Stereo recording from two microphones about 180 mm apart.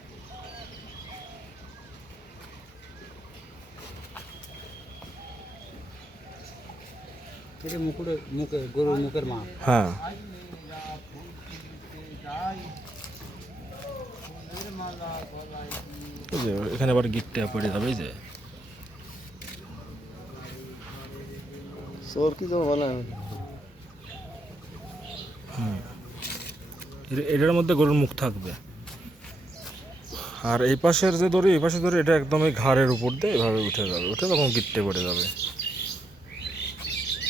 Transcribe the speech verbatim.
গরুর মুখের মা। হ্যাঁ এখানে আবার গিটটা পড়ে যাবে যে সোর কি তো বলা। হুম এটার মধ্যে গরুর মুখ থাকবে। আর এই পাশের যে দড়ি এই পাশে দড়ি এটা একদম এই ঘাড়ের উপর দিয়ে এভাবে উঠে যাবে, উঠে তখন গিট্টে পড়ে যাবে।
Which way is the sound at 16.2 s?
Centre (ahead or behind).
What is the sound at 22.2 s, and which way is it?
Speech, 30° left (ahead or behind).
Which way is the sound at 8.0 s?
25° left (ahead or behind).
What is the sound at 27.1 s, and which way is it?
A man's voice, centre (ahead or behind).